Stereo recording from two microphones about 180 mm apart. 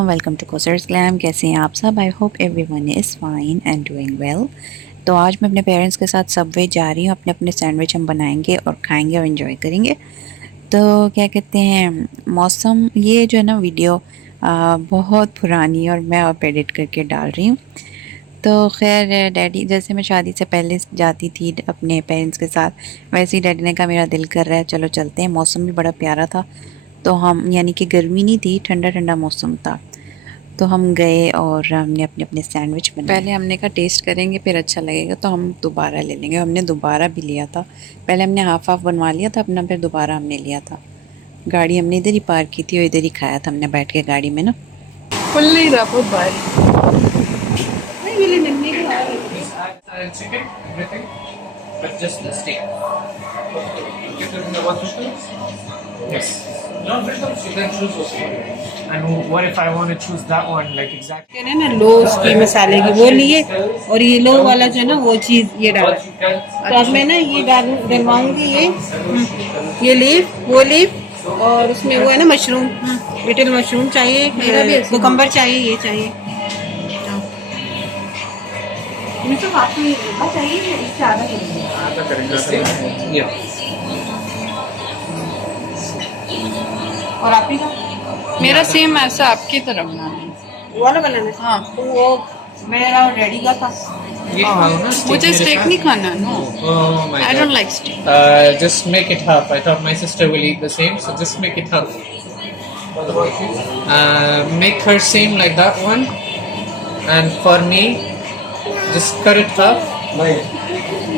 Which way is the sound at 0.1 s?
70° right (ahead or behind).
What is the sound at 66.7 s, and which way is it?
A woman's voice, 50° right (ahead or behind).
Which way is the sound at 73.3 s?
35° right (ahead or behind).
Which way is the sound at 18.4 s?
65° right (ahead or behind).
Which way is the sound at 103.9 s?
40° left (ahead or behind).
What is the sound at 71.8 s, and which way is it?
Speech, 55° right (ahead or behind).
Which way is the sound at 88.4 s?
Centre (ahead or behind).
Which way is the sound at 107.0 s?
50° left (ahead or behind).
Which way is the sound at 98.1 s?
45° left (ahead or behind).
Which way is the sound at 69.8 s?
20° right (ahead or behind).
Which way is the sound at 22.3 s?
70° right (ahead or behind).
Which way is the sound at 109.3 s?
50° left (ahead or behind).